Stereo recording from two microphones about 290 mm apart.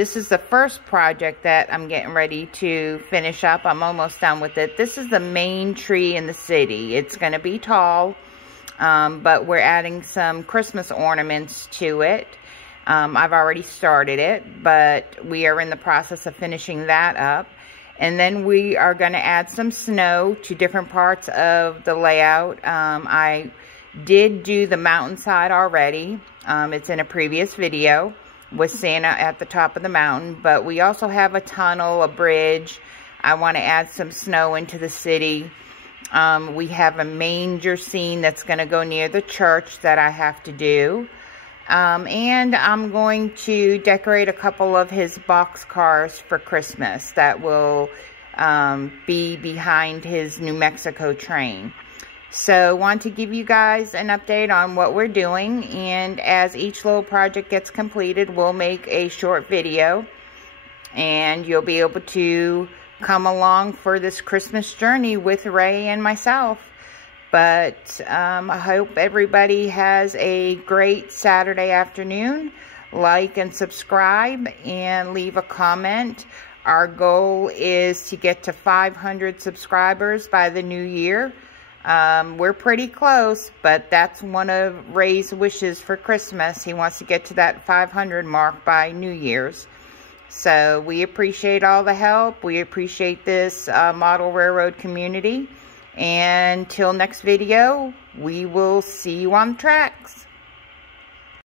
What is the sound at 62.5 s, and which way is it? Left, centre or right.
Speech, left.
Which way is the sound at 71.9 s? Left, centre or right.
Centre.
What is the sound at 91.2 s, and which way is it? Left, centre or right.
A woman's voice, left.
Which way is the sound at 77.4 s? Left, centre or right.
Centre.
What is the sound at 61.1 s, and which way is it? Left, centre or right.
A woman's voice, centre.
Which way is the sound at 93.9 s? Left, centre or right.
Left.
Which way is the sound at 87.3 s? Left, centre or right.
Left.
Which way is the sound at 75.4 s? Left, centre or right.
Left.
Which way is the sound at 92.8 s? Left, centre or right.
Centre.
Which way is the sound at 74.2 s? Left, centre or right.
Centre.